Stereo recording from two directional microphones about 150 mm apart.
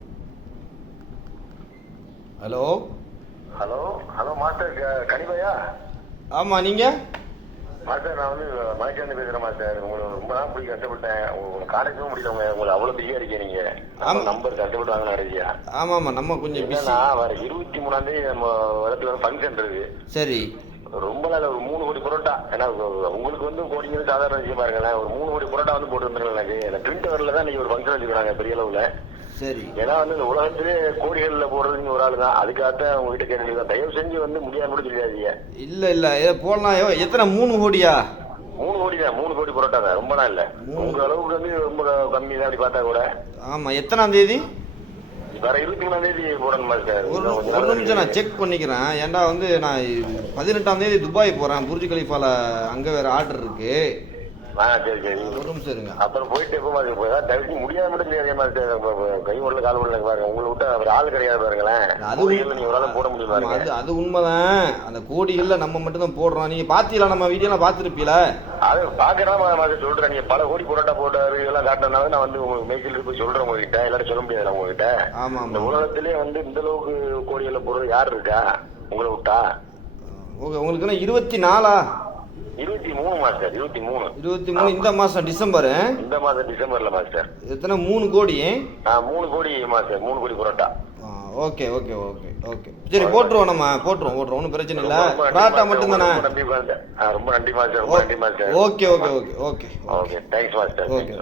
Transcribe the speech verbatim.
Hello hello hello master கனிபாயா? ஆமாம், நீங்கள்? Master நான் வந்து மலைச்சாந்தி பேசுகிறேன் மாஸ்டர். உங்களுக்கு ரொம்ப நாள் பிடிக்க கஷ்டப்பட்டேன். உங்களுக்கு காலேஜும் முடியலவங்க, உங்களுக்கு அவ்வளோ பிஸியாக இருக்கீங்க. நீங்கள் ஆமாம் நம்பர் கஷ்டப்பட்டு வாங்க நிறையா. ஆமாம் ஆமாம், நம்ம கொஞ்சம் பிஸினா வர இருபத்தி மூணாந்தேதி நம்ம இடத்துல வந்து ஃபங்க்ஷன் இருக்குது. சரி, ரொம்ப நாள் ஒரு மூணு கோடி பரோட்டா. ஏன்னா உங்களுக்கு வந்து கோடிங்கிறது சாதாரண விஷயம் பாருங்களேன். ஒரு மூணு கோடி பரோட்டா வந்து போட்டு வந்துருங்க. எனக்கு இந்த ட்வின் டவரில் தான் நீங்கள் ஒரு ஃபங்க்ஷன் வச்சுக்கிறாங்க பெரிய அளவில். சரி, ஏன்னா வந்து இந்த உலகத்திலே கோடிகளில் போடுறது நீங்கள் ஒரு ஆள் தான். அதுக்காகத்தான் உங்ககிட்ட கேட்டு தயவு செஞ்சு வந்து முடியாது கூட தெரியாதீங்க. இல்லை இல்லை போடலாம். எத்தனை? மூணு கோடியா? மூணு கோடி தான். மூணு கோடி பரோட்டா தான். ரொம்ப நாள் இல்லை. உங்கள் அளவுக்கு வந்து ரொம்ப கம்மி தான் அப்படி பார்த்தா கூட. ஆமாம், எத்தனாம் தேதி? வர இருபத்தி மூணாம் தேதி போடணுமா சார்? ஒரு நிமிஷம் நான் செக் பண்ணிக்கிறேன். ஏன்டா வந்து நான் பதினெட்டாம் தேதி துபாய் போகிறேன். புர்ஜ் கலிஃபால அங்கே வேறு ஆர்டர் இருக்கு. ஆ சரி சரி, ஒரு நிமிஷம் இருங்க. அப்புறம் போயிட்டு எப்போ மாதிரி போய் தவிர்த்து முடியாத மட்டும் தெரியாத மாதிரி கை உடல கால் உடல பாருங்க. உங்களை விட்டு அவர் ஆள் கிடையாது பாருங்களேன். அது நீங்க ஒரு ஆள் போட முடியும் பாருங்க. அது அது உண்மைதான். அந்த கோடிகள்ல நம்ம மட்டும் தான் போடுறோம். நீங்க பாத்தீங்களா? நம்ம வீடியோலாம் பாத்துருப்பீல? அது பாக்கிறதா மாதிரி சொல்றேன். நீங்க பல கோடி புரோட்டா போட்டாரு இதெல்லாம் காட்டினாலும் நான் வந்து உங்களுக்கு மேய்ச்சல் போய் சொல்றேன் உங்ககிட்ட. எல்லாரும் சொல்ல முடியாது உங்ககிட்ட. ஆமா, இந்த உலகத்திலேயே வந்து இந்த அளவுக்கு கோடிகளை போடுறது யாரு இருக்கா உங்களை விட்டா? உங்களுக்கு இருபத்தி நாலா? இருபத்தி மூணு மாஸ்டர். இருபத்தி மூணு இருபத்தி மூணு இந்த மாசம் டிசம்பர். இந்த மாசம் டிசம்பர்ல மாஸ்டர். எத்தனை? மூணு கோடி. மூணு கோடி மாஸ்டர். மூணு கோடி parotta. Okay okay okay okay சரி, போட்டுருவோம். நம்ம போட்டுருவோம் போட்டுருவோம் ஒன்றும் பிரச்சனை இல்லை. புரோட்டா மட்டும் தானே? ரொம்ப நன்றி மாஸ்டர். ரொம்ப நன்றி master. Okay okay okay okay okay thanks master. Okay.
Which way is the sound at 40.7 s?
40° right (ahead or behind).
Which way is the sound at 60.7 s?
40° right (ahead or behind).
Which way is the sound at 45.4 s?
40° right (ahead or behind).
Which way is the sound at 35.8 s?
15° left (ahead or behind).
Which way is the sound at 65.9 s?
15° left (ahead or behind).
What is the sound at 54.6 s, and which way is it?
Speech, 40° right (ahead or behind).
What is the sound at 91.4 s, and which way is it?
A man's voice, 10° left (ahead or behind).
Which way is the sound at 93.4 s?
15° left (ahead or behind).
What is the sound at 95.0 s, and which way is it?
A man's voice, 40° right (ahead or behind).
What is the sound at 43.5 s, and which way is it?
A man's voice, 15° left (ahead or behind).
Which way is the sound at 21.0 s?
35° right (ahead or behind).